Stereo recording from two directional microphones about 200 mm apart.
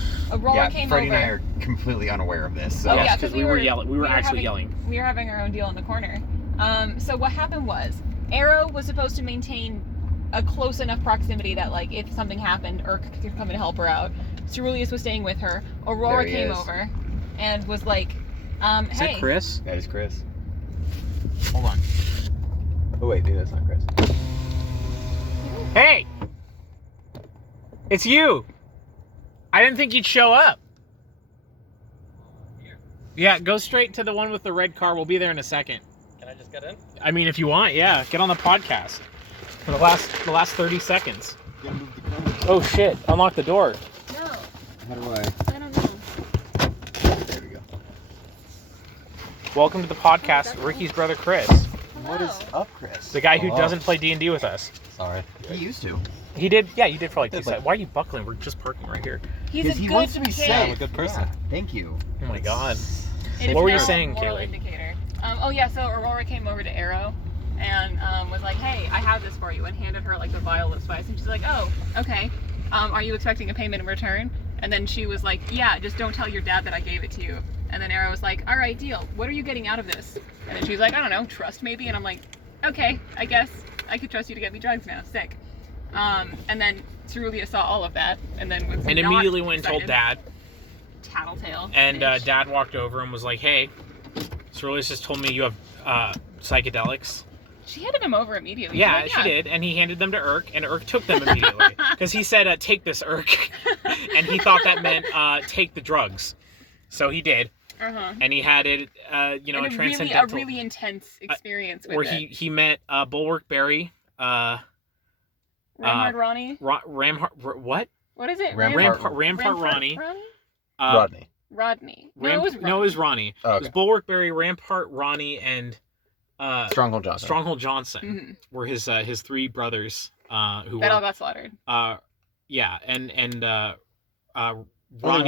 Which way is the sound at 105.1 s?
30° right (ahead or behind).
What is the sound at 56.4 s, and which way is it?
Speech, 10° right (ahead or behind).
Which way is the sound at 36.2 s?
40° left (ahead or behind).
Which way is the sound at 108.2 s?
30° right (ahead or behind).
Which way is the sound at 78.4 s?
50° left (ahead or behind).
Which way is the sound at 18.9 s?
20° right (ahead or behind).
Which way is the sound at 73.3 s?
50° left (ahead or behind).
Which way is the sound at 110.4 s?
50° left (ahead or behind).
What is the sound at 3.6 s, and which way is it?
Speech, 20° right (ahead or behind).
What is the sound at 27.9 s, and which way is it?
Speech, 10° right (ahead or behind).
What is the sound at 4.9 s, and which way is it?
Speech, 40° left (ahead or behind).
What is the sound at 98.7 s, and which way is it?
Speech, 30° right (ahead or behind).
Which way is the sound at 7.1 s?
40° left (ahead or behind).